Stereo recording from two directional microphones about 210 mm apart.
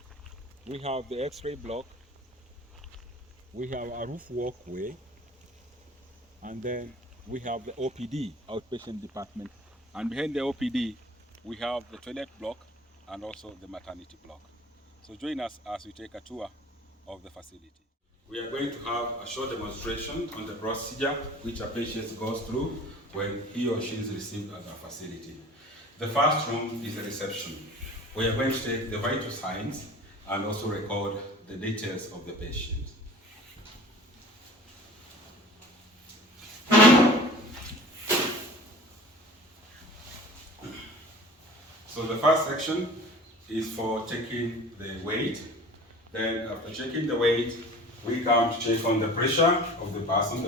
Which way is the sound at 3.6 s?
40° right (ahead or behind).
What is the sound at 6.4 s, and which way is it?
Speech, 40° right (ahead or behind).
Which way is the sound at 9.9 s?
5° right (ahead or behind).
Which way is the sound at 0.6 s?
30° right (ahead or behind).